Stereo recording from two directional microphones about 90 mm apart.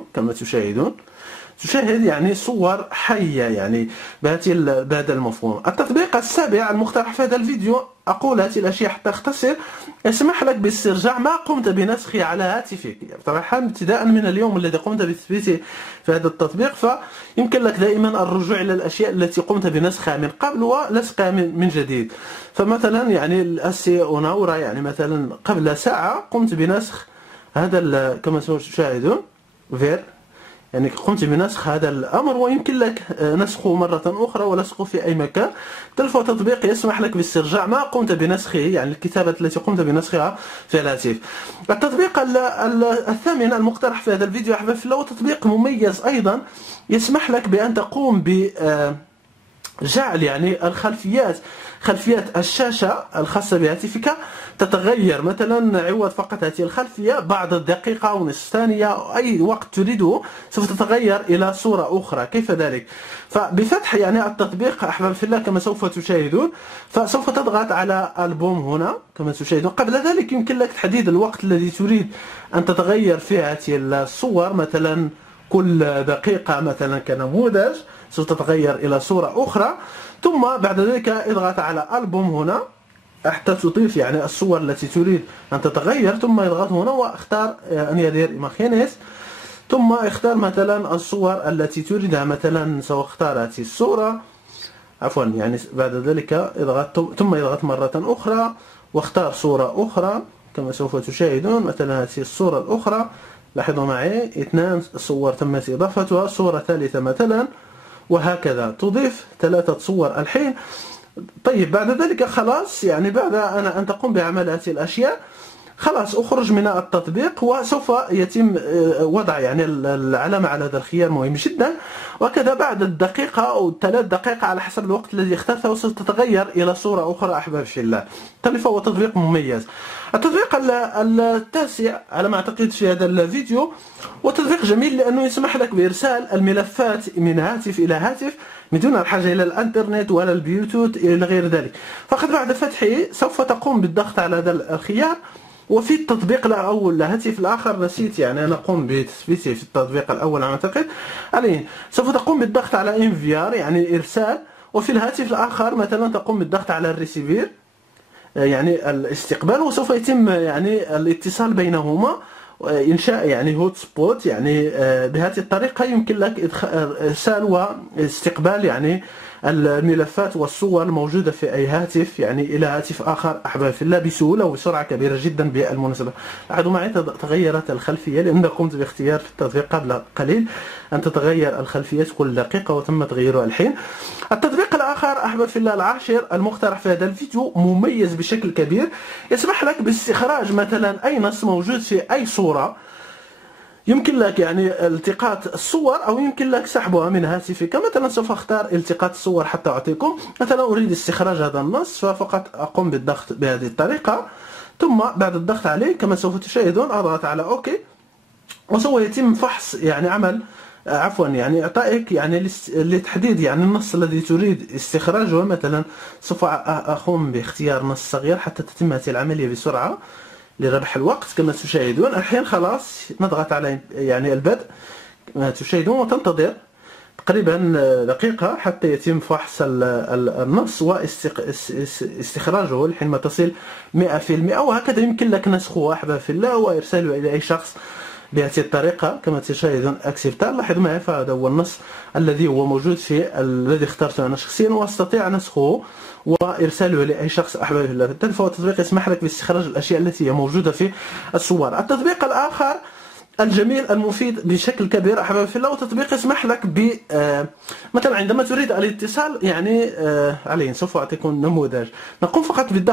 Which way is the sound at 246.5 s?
25° right (ahead or behind).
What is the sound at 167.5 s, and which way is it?
Speech, 25° right (ahead or behind).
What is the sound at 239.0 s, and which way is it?
Speech, 25° right (ahead or behind).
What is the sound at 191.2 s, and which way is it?
Speech, 25° right (ahead or behind).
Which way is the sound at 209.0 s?
25° right (ahead or behind).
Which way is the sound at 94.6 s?
25° right (ahead or behind).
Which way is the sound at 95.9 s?
25° right (ahead or behind).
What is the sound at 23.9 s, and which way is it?
Speech, 25° right (ahead or behind).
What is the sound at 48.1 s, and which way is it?
Speech, 25° right (ahead or behind).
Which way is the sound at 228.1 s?
25° right (ahead or behind).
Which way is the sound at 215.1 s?
25° right (ahead or behind).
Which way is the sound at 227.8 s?
10° right (ahead or behind).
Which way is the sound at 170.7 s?
15° right (ahead or behind).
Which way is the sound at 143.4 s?
25° right (ahead or behind).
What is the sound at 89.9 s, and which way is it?
Speech, 25° right (ahead or behind).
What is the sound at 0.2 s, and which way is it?
Speech, 25° right (ahead or behind).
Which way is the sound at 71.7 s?
25° right (ahead or behind).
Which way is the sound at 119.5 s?
25° right (ahead or behind).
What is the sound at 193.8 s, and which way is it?
Speech, 25° right (ahead or behind).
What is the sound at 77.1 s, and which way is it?
Speech, 15° right (ahead or behind).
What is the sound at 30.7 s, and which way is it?
Speech, 25° right (ahead or behind).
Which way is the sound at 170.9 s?
25° right (ahead or behind).